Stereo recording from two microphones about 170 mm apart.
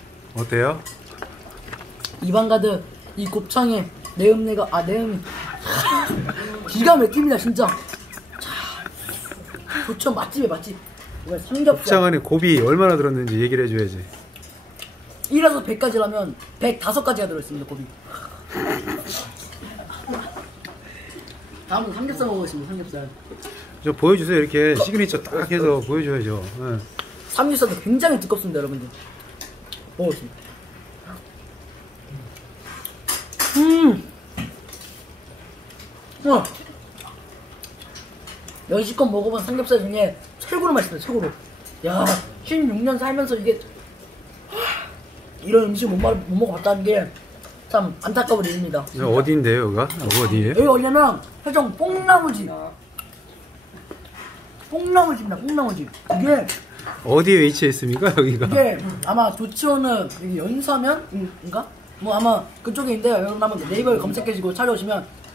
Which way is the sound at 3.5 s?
30° right (ahead or behind).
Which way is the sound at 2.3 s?
5° right (ahead or behind).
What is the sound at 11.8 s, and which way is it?
Speech, 20° right (ahead or behind).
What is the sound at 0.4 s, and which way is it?
Speech, 5° right (ahead or behind).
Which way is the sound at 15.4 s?
5° right (ahead or behind).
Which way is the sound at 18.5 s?
15° right (ahead or behind).